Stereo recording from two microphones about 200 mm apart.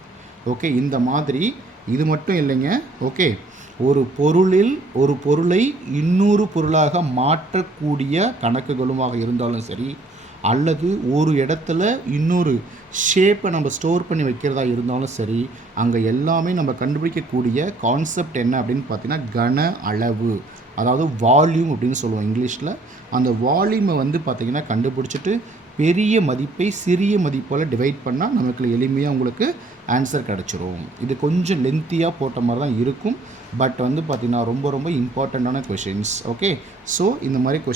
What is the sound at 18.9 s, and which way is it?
Speech, 50° right (ahead or behind).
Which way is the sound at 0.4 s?
40° right (ahead or behind).